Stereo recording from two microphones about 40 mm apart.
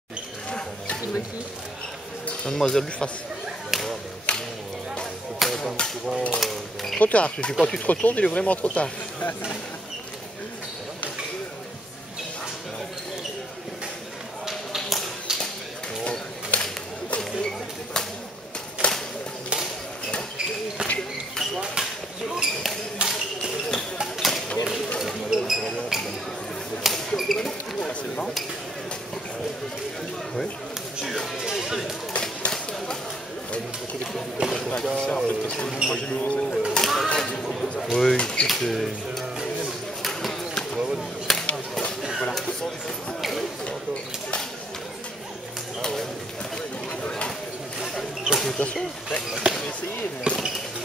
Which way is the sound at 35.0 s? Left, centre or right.
Left.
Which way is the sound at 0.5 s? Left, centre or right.
Left.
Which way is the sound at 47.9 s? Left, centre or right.
Centre.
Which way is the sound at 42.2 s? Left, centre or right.
Centre.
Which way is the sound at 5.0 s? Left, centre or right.
Centre.